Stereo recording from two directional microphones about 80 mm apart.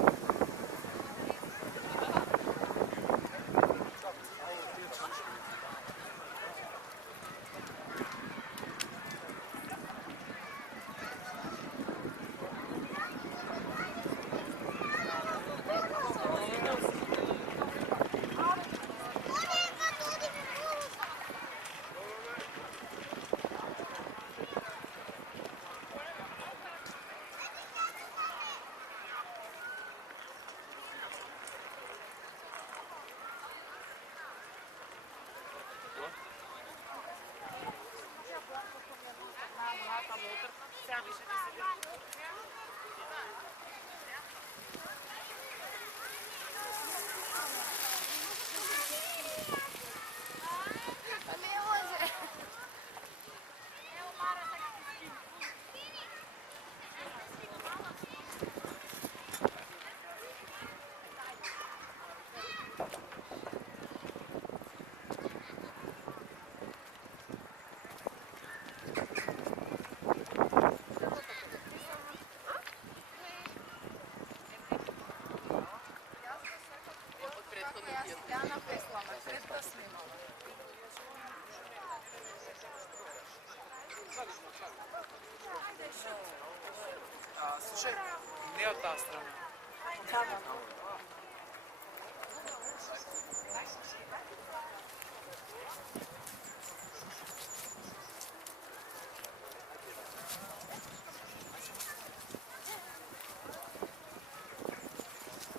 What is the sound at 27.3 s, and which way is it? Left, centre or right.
Children playing, right.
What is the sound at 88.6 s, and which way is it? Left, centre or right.
Speech, centre.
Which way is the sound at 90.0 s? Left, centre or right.
Left.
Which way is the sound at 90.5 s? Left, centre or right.
Left.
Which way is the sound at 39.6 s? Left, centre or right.
Left.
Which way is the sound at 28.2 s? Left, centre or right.
Right.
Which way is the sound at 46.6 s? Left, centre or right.
Left.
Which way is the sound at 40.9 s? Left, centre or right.
Centre.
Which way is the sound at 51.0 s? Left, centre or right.
Right.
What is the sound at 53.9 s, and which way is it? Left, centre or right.
Boat, centre.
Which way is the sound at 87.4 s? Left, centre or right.
Right.